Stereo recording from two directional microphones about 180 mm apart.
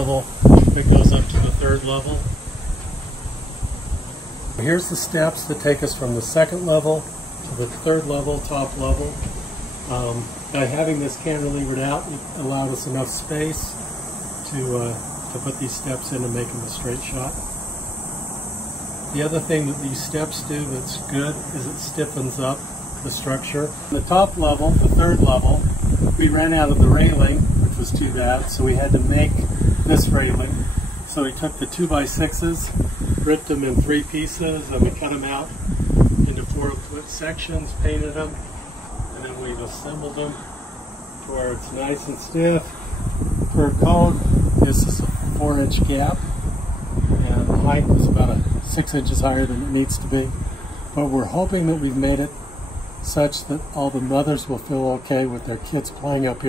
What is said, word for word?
It goes up to the third level. Here's the steps that take us from the second level to the third level, top level. Um, by having this cantilevered out, it allowed us enough space to, uh, to put these steps in and make them a straight shot. The other thing that these steps do that's good is it stiffens up the structure. The top level, the third level, we ran out of the railing, which was too bad, so we had to make this railing. So we took the two by sixes, ripped them in three pieces, and we cut them out into four foot sections, painted them, and then we've assembled them to where it's nice and stiff. Per code, this is a four inch gap, and the height is about a six inches higher than it needs to be. But we're hoping that we've made it such that all the mothers will feel okay with their kids playing up here.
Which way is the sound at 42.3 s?
60° left (ahead or behind).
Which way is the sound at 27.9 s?
20° left (ahead or behind).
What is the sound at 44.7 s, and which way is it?
Speech, 25° left (ahead or behind).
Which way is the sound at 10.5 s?
45° left (ahead or behind).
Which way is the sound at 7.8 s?
30° left (ahead or behind).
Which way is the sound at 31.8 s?
10° right (ahead or behind).